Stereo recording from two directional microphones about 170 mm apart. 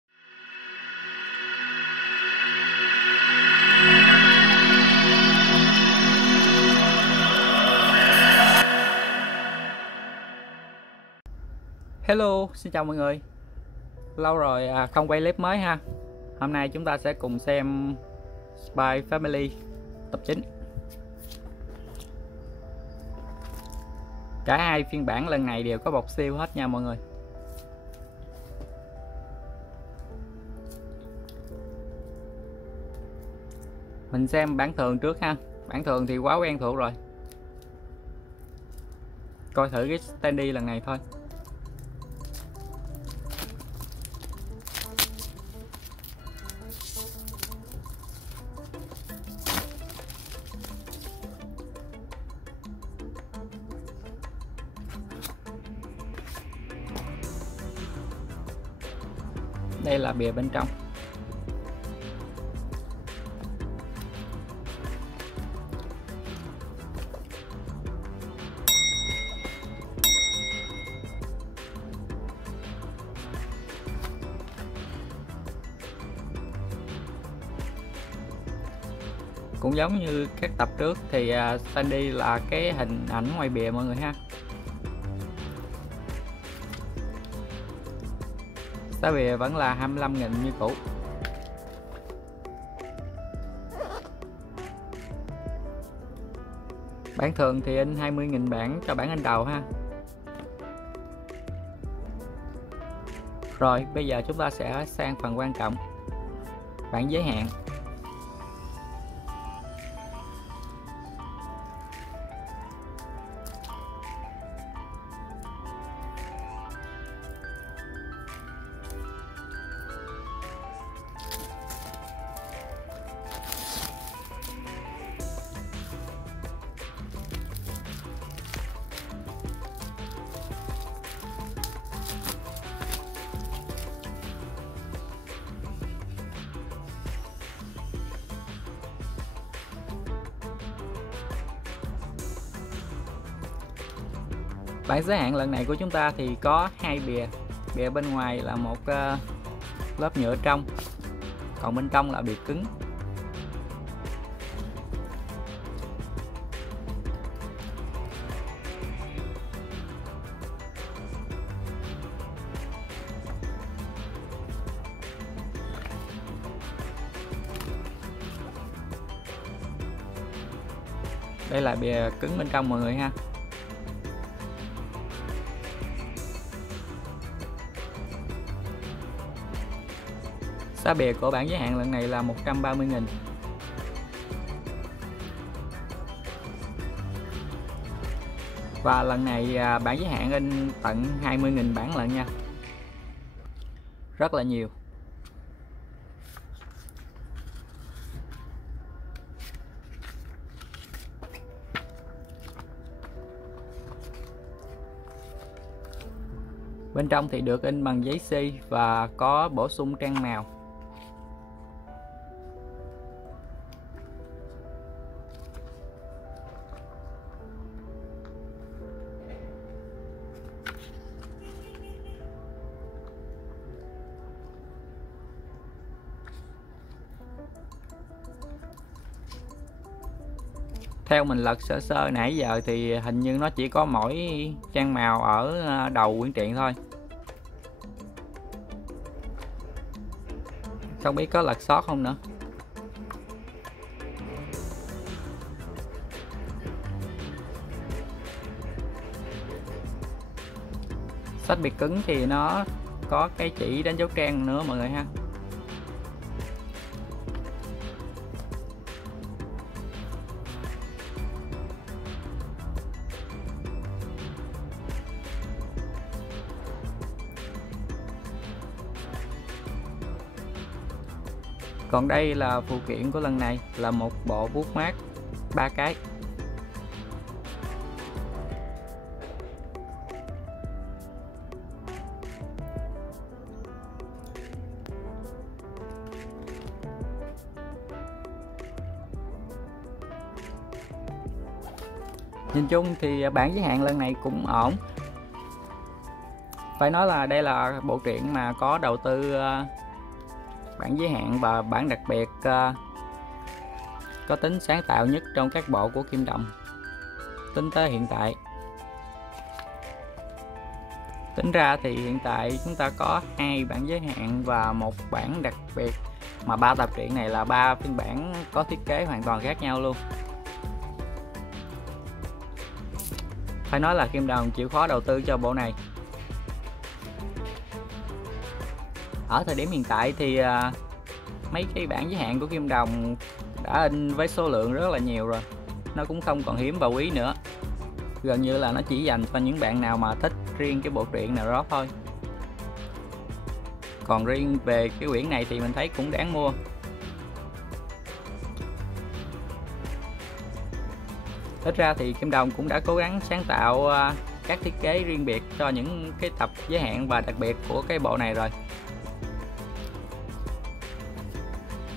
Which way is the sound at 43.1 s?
Centre (ahead or behind).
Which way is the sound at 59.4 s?
Centre (ahead or behind).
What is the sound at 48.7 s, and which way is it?
Music, centre (ahead or behind).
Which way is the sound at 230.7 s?
5° left (ahead or behind).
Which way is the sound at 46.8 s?
Centre (ahead or behind).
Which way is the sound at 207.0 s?
10° left (ahead or behind).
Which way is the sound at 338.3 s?
15° left (ahead or behind).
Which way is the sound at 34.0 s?
Centre (ahead or behind).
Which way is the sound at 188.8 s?
10° left (ahead or behind).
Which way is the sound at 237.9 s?
Centre (ahead or behind).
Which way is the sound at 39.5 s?
5° left (ahead or behind).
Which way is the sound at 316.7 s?
Centre (ahead or behind).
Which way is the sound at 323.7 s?
5° left (ahead or behind).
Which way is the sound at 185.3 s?
Centre (ahead or behind).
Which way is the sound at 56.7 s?
Centre (ahead or behind).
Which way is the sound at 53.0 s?
Centre (ahead or behind).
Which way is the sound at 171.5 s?
Centre (ahead or behind).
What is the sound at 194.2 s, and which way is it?
Speech, centre (ahead or behind).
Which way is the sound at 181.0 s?
Centre (ahead or behind).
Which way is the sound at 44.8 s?
Centre (ahead or behind).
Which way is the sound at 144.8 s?
Centre (ahead or behind).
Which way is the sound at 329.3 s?
5° left (ahead or behind).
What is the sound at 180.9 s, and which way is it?
Music, centre (ahead or behind).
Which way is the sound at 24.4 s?
5° left (ahead or behind).